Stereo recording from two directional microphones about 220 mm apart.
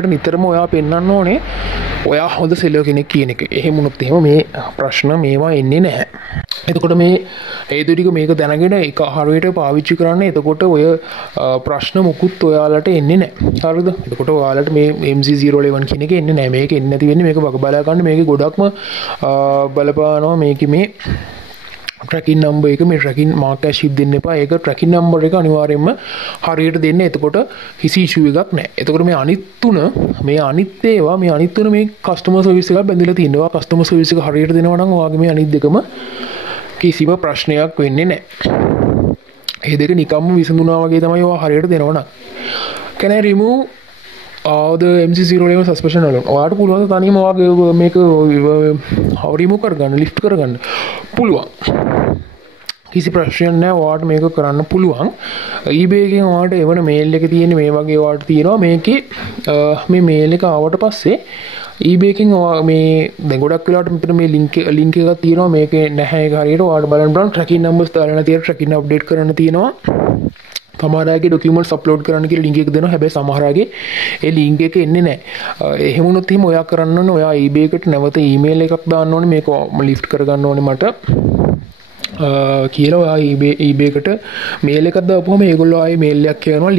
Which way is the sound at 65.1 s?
25° right (ahead or behind).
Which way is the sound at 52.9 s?
35° right (ahead or behind).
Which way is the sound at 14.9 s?
35° right (ahead or behind).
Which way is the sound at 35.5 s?
20° right (ahead or behind).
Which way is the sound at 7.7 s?
35° right (ahead or behind).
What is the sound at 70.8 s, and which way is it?
Speech, 30° right (ahead or behind).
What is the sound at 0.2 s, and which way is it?
Speech, 30° right (ahead or behind).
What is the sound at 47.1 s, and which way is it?
Speech, centre (ahead or behind).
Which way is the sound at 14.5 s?
25° right (ahead or behind).